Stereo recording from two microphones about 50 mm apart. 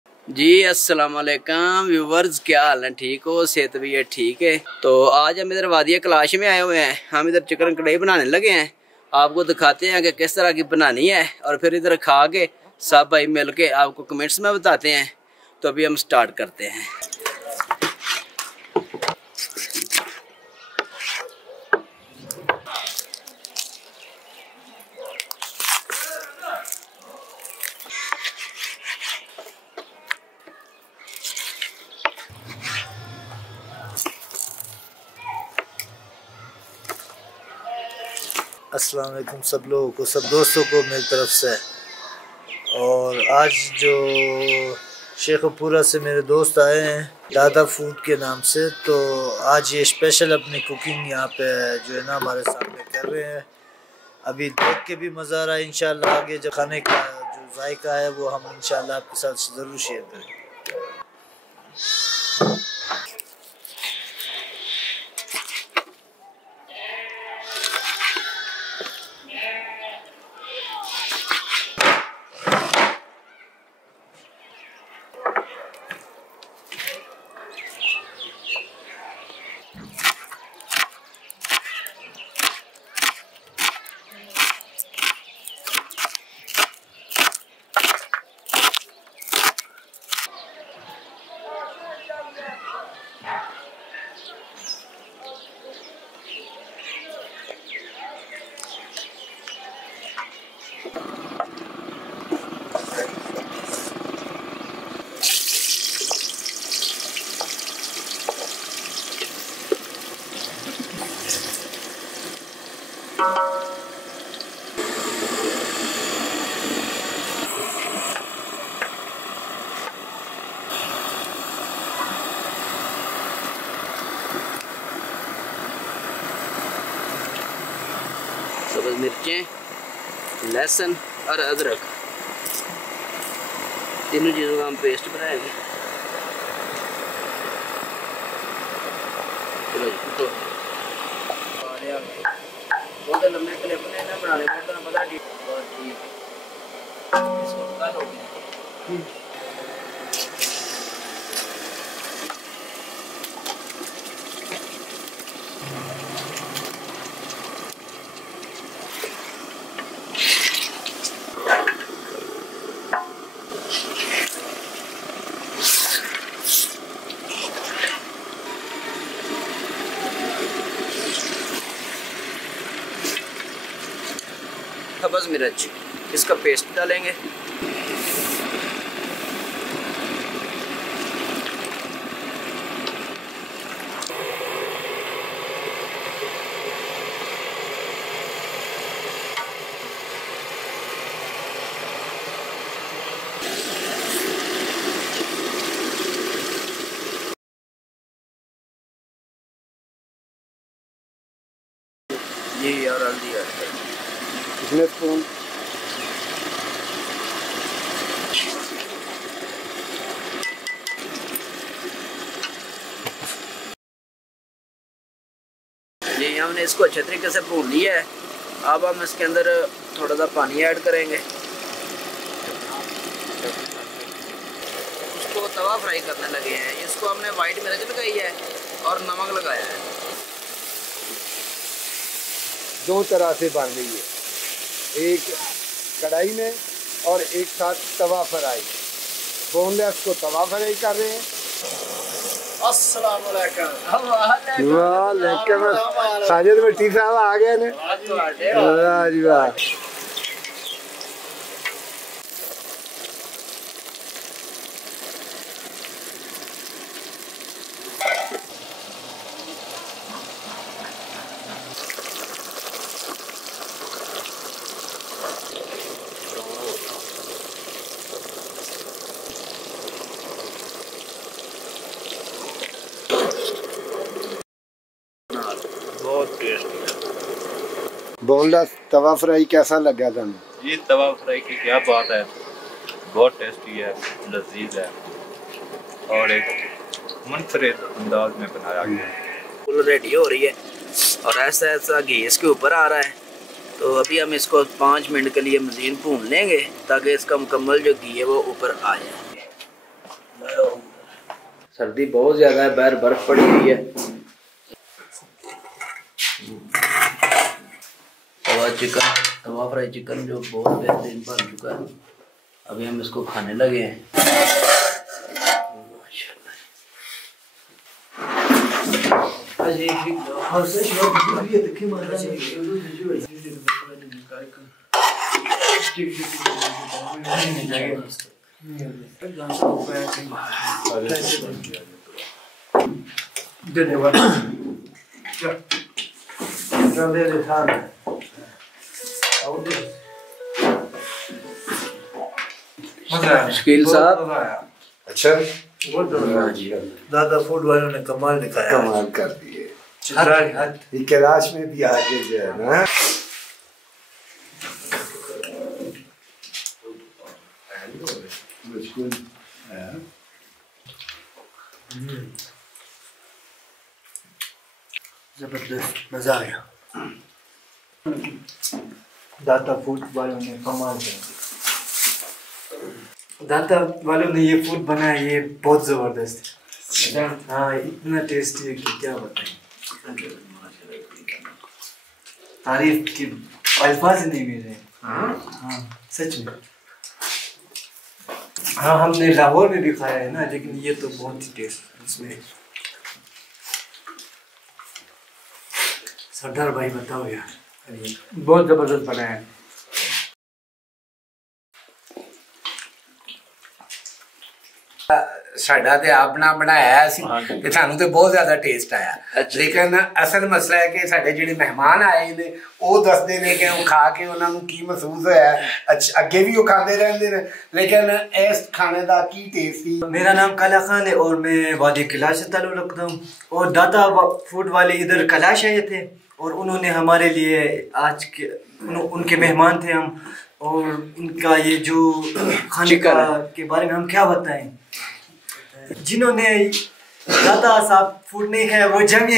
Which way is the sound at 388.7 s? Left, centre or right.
Centre.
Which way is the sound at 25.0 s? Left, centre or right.
Centre.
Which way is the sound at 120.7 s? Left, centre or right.
Left.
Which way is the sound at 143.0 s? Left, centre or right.
Centre.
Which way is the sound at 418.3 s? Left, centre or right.
Left.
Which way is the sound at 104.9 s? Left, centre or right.
Centre.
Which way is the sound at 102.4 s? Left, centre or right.
Left.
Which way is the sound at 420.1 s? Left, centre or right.
Centre.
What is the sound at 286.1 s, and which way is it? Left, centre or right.
Speech, centre.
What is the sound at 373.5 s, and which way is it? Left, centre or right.
A man's voice, centre.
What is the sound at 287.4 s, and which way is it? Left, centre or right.
Speech, centre.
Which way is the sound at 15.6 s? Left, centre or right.
Centre.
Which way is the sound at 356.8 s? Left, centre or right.
Centre.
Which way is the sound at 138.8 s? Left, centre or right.
Left.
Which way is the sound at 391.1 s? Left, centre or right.
Centre.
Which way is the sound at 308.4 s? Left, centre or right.
Centre.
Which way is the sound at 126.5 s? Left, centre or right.
Left.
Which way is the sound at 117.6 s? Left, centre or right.
Left.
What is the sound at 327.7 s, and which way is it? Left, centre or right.
Speech, centre.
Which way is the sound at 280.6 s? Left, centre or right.
Centre.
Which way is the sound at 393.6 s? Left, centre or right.
Centre.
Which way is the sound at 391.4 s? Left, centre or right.
Centre.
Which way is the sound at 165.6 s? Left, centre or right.
Centre.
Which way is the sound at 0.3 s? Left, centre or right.
Centre.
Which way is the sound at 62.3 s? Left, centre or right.
Left.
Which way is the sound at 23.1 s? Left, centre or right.
Centre.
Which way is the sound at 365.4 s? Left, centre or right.
Centre.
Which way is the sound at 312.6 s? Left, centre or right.
Centre.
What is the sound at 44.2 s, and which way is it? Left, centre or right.
Bird, centre.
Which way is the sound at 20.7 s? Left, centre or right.
Centre.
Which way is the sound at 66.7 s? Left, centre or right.
Centre.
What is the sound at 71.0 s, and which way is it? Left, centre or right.
Music, centre.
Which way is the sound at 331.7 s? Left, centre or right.
Centre.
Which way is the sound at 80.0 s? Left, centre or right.
Centre.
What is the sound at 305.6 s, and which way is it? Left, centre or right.
Dishes, centre.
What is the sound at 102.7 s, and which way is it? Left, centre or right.
Rub, centre.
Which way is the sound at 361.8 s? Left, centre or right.
Centre.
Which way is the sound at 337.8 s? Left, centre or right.
Left.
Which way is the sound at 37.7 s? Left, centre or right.
Centre.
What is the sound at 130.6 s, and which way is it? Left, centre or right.
Speech, centre.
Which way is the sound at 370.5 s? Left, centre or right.
Centre.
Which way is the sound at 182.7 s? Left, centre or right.
Centre.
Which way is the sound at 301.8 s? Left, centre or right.
Centre.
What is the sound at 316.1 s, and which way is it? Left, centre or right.
Music, centre.